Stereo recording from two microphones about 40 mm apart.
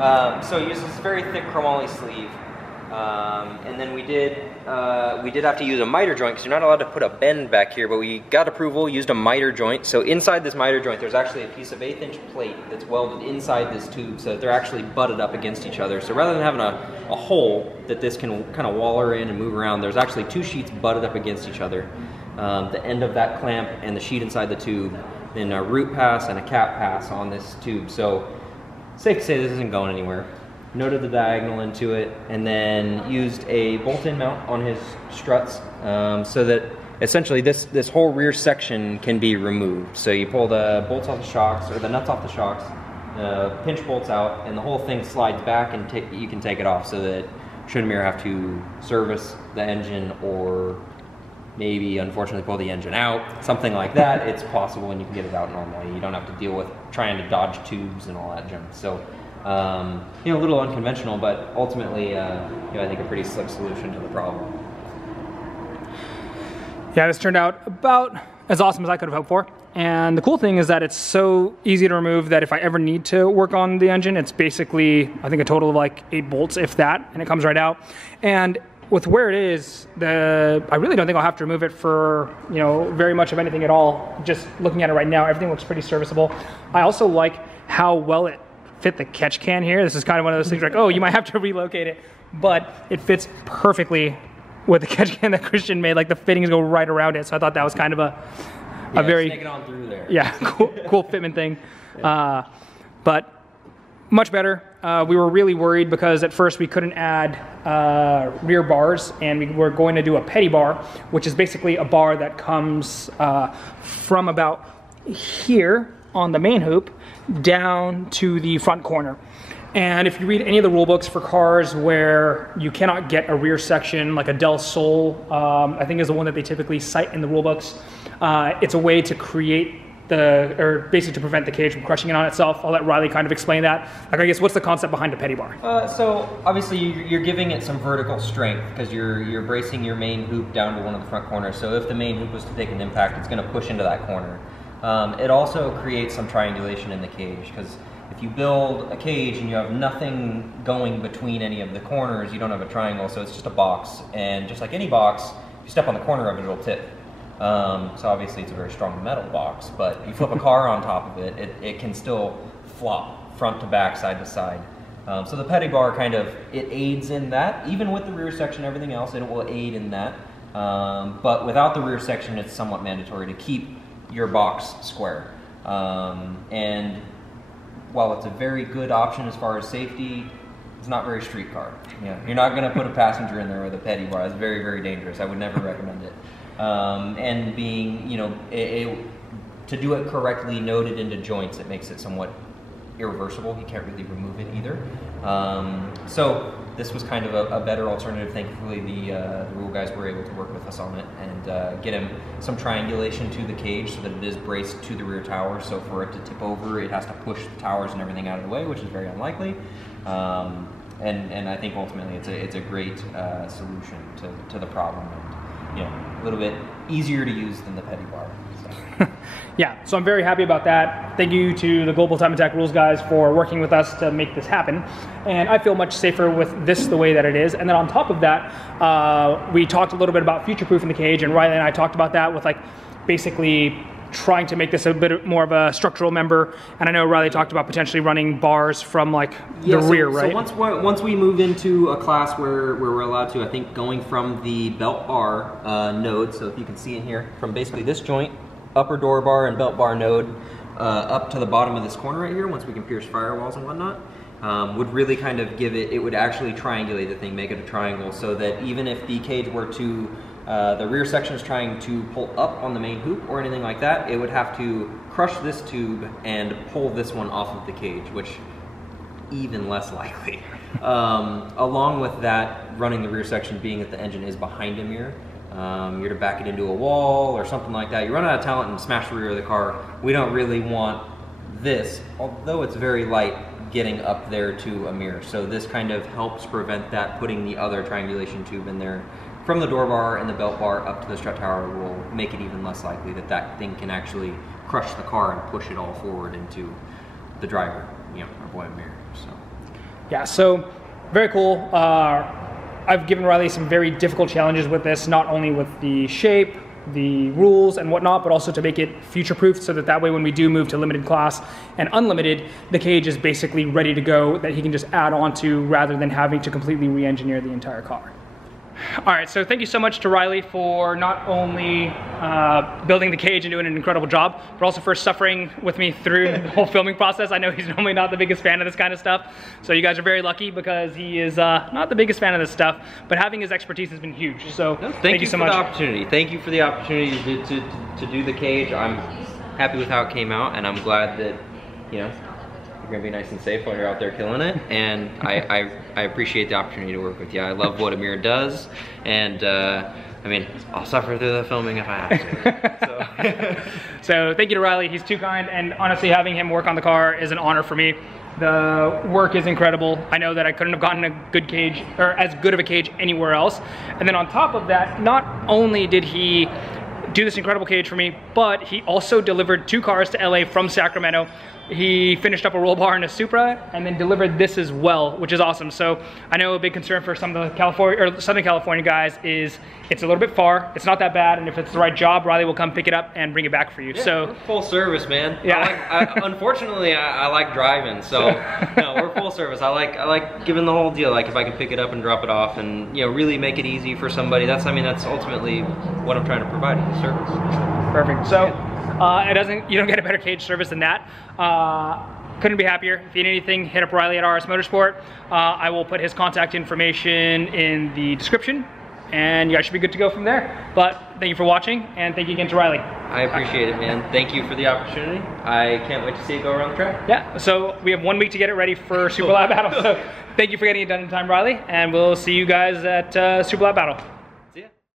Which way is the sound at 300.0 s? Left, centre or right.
Centre.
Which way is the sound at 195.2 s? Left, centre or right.
Centre.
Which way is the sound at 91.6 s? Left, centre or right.
Centre.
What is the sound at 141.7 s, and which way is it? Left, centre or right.
A man's voice, centre.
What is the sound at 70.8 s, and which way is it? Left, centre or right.
Speech, centre.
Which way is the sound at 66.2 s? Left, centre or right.
Centre.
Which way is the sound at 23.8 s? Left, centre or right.
Centre.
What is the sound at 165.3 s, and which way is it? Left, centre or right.
A man's voice, centre.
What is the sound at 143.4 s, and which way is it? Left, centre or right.
A man's voice, centre.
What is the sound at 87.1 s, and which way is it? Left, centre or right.
Speech, right.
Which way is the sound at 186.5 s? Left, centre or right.
Centre.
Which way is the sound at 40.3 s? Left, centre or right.
Centre.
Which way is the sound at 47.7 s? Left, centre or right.
Centre.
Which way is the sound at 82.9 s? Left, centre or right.
Centre.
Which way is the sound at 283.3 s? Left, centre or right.
Centre.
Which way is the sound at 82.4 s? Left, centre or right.
Right.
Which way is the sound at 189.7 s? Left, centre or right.
Centre.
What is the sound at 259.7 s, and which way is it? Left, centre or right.
Speech, centre.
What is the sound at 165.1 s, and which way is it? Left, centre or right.
Speech, centre.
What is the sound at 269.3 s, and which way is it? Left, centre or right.
Speech, centre.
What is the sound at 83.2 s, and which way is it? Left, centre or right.
A man's voice, centre.